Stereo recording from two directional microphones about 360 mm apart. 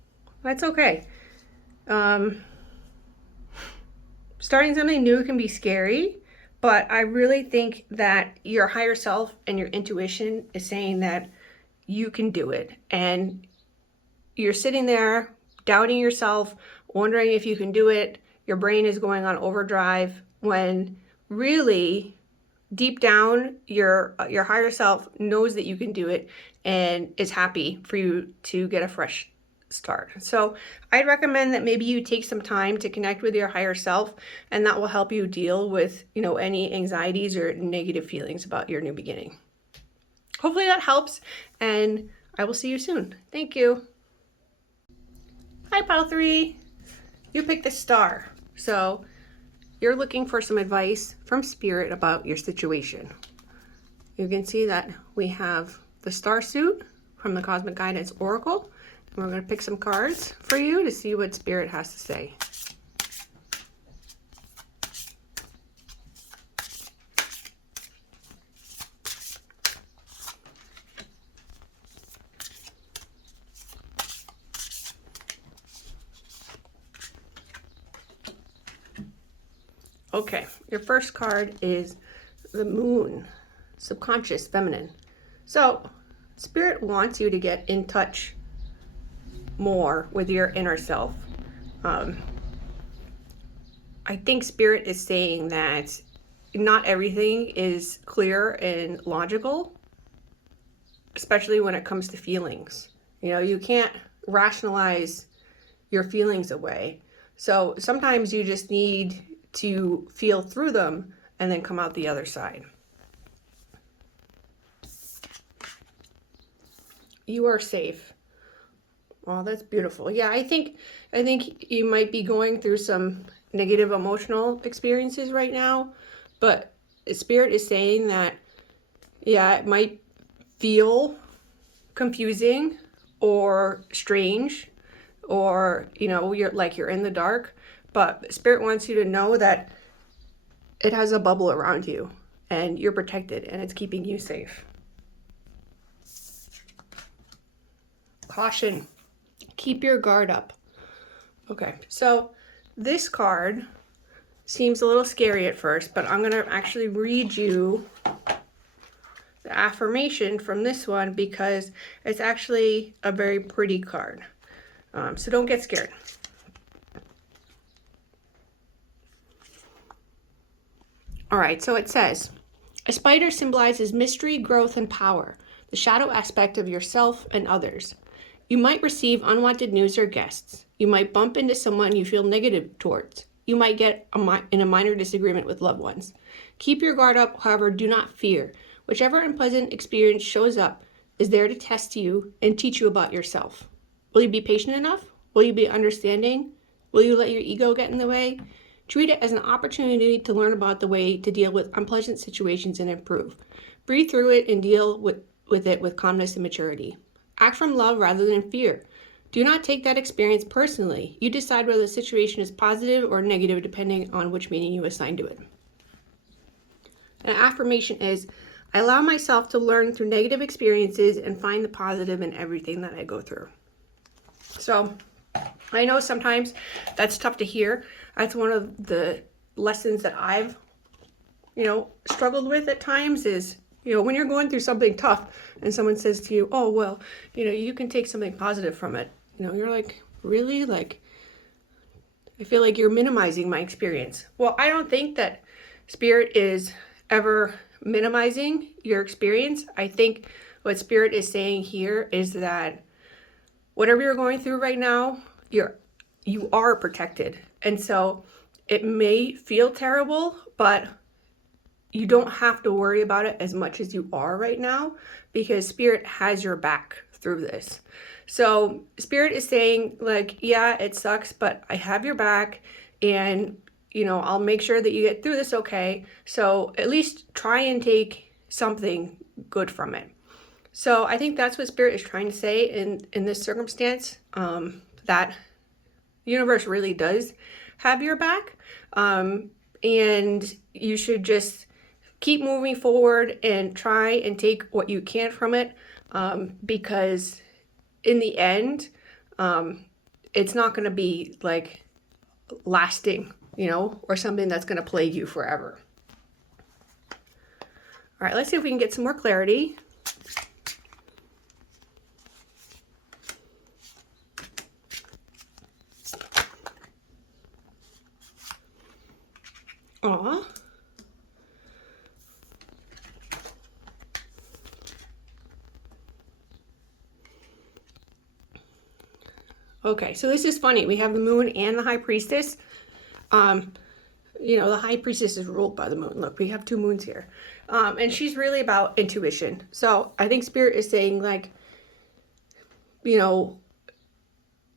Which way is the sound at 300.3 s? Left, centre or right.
Centre.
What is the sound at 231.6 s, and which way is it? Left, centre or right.
Speech, centre.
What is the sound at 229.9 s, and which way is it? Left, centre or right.
Speech, centre.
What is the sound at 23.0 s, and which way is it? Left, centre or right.
Speech, centre.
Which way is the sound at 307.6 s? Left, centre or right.
Centre.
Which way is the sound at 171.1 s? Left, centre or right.
Centre.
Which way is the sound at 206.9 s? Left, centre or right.
Centre.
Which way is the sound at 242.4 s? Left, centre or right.
Centre.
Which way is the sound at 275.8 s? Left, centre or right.
Centre.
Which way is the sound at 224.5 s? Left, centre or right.
Centre.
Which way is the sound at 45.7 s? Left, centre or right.
Centre.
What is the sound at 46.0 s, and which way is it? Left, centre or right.
A woman's voice, centre.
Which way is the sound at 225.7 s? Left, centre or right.
Centre.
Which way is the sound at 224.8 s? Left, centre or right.
Right.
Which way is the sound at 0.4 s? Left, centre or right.
Centre.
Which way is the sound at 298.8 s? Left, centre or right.
Centre.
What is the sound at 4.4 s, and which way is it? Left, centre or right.
A woman's voice, centre.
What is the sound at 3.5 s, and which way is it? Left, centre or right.
Snort, centre.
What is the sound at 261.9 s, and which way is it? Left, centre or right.
Speech, centre.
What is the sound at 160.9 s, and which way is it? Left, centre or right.
Speech, centre.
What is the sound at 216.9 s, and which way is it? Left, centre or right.
Speech, centre.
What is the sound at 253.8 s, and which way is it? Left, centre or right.
Speech, centre.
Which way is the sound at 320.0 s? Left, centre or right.
Centre.